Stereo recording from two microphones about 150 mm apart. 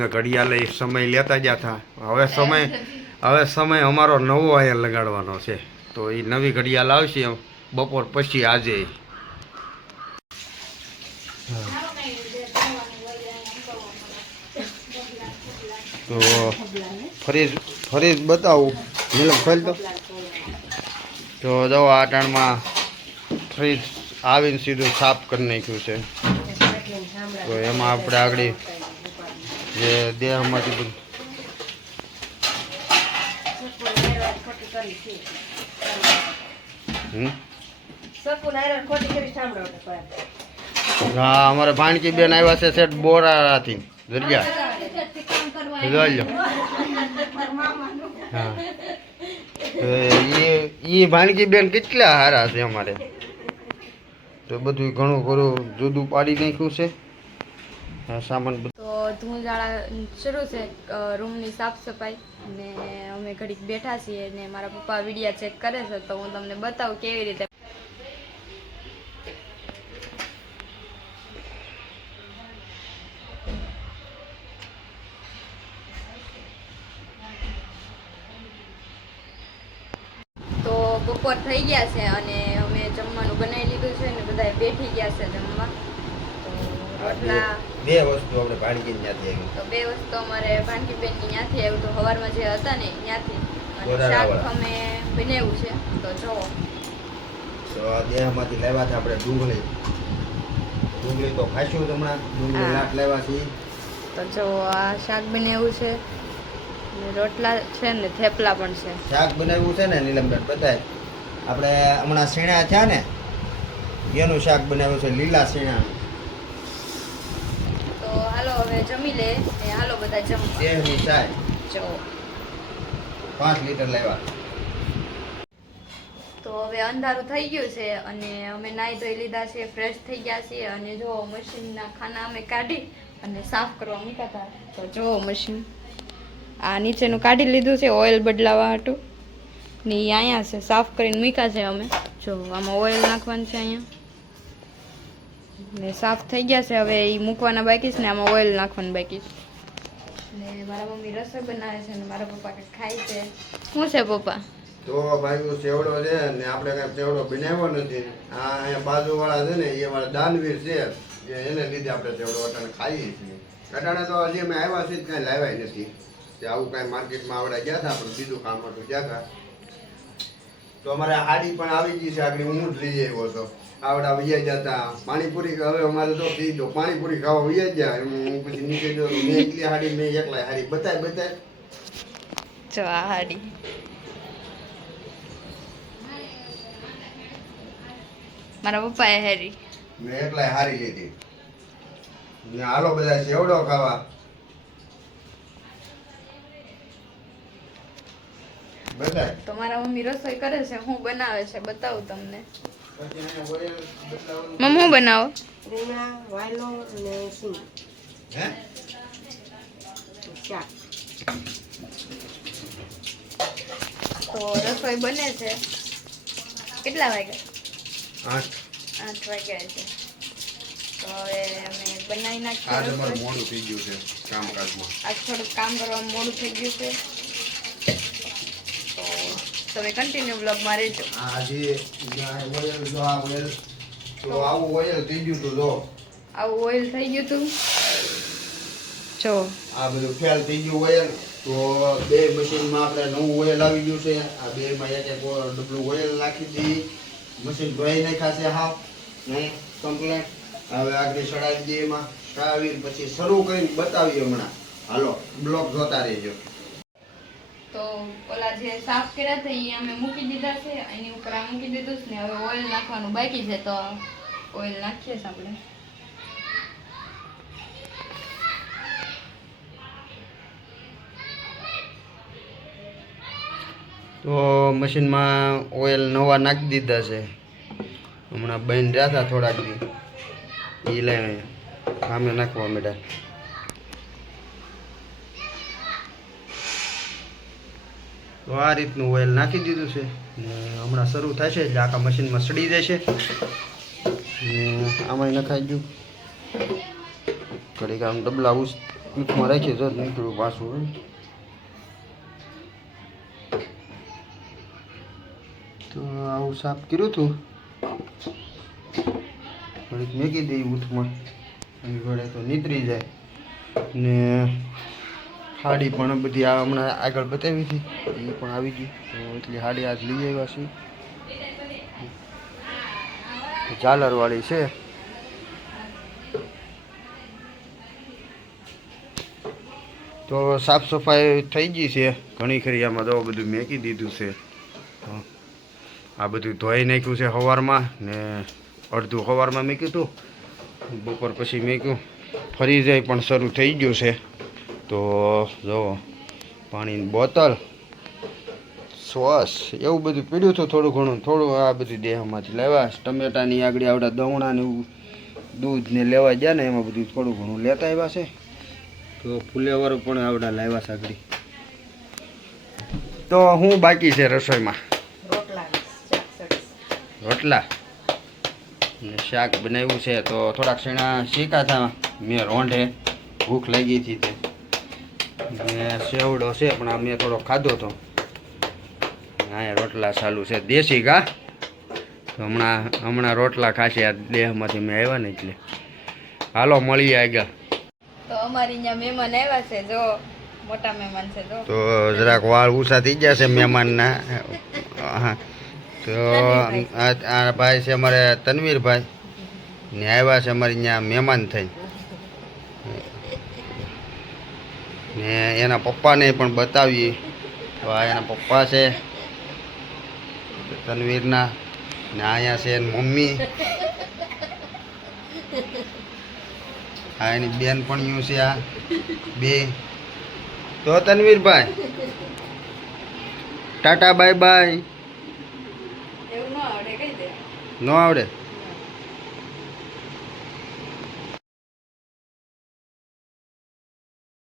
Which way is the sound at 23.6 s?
Centre (ahead or behind).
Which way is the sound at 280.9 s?
5° right (ahead or behind).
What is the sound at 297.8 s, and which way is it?
A man's voice, centre (ahead or behind).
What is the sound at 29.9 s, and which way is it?
Speech, 5° left (ahead or behind).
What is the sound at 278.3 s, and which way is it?
Speech, centre (ahead or behind).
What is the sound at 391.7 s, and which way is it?
Speech, 5° left (ahead or behind).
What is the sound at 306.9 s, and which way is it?
A man's voice, centre (ahead or behind).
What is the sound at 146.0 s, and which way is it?
A woman's voice, 15° right (ahead or behind).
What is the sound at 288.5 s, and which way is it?
A man's voice, 5° right (ahead or behind).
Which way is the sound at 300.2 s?
10° right (ahead or behind).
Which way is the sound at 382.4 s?
5° left (ahead or behind).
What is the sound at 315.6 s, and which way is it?
A man's voice, centre (ahead or behind).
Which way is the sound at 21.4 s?
5° right (ahead or behind).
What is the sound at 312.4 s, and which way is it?
A man's voice, 5° left (ahead or behind).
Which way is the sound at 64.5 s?
5° right (ahead or behind).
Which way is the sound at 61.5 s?
Centre (ahead or behind).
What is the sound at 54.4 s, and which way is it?
A man's voice, 5° left (ahead or behind).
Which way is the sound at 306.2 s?
10° right (ahead or behind).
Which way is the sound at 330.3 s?
5° left (ahead or behind).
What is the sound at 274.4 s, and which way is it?
Speech, centre (ahead or behind).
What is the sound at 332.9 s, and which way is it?
Speech, 10° right (ahead or behind).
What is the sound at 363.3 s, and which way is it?
Speech, 15° left (ahead or behind).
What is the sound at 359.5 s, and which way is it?
Speech, centre (ahead or behind).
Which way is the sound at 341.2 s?
5° left (ahead or behind).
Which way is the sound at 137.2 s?
15° right (ahead or behind).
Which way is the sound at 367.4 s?
Centre (ahead or behind).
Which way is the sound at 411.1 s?
Centre (ahead or behind).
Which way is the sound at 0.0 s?
5° right (ahead or behind).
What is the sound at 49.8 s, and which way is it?
Speech, 20° left (ahead or behind).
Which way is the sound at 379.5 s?
5° left (ahead or behind).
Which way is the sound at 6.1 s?
Centre (ahead or behind).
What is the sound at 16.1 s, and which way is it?
Speech, centre (ahead or behind).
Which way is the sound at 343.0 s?
Centre (ahead or behind).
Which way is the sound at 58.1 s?
5° left (ahead or behind).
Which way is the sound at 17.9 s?
15° right (ahead or behind).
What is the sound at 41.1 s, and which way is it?
Speech, centre (ahead or behind).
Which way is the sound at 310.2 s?
10° left (ahead or behind).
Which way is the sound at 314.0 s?
Centre (ahead or behind).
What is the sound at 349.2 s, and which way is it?
Speech, 10° right (ahead or behind).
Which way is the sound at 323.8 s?
Centre (ahead or behind).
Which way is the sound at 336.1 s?
Centre (ahead or behind).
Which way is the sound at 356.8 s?
Centre (ahead or behind).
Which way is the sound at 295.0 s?
5° right (ahead or behind).